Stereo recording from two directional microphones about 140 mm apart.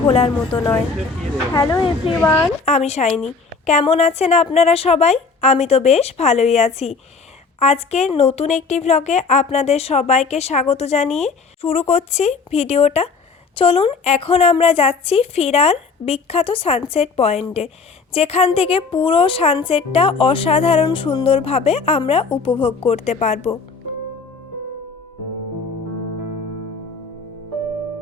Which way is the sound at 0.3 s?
30° left (ahead or behind).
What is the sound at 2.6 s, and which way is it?
A woman's voice, 55° left (ahead or behind).